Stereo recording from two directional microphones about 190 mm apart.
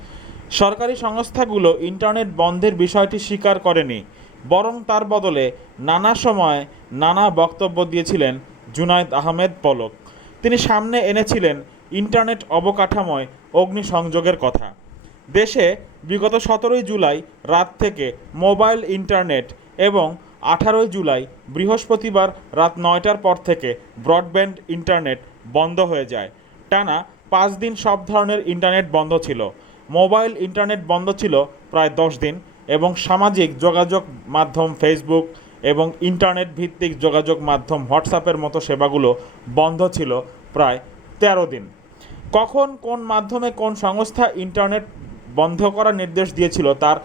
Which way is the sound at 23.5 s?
30° right (ahead or behind).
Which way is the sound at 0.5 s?
30° right (ahead or behind).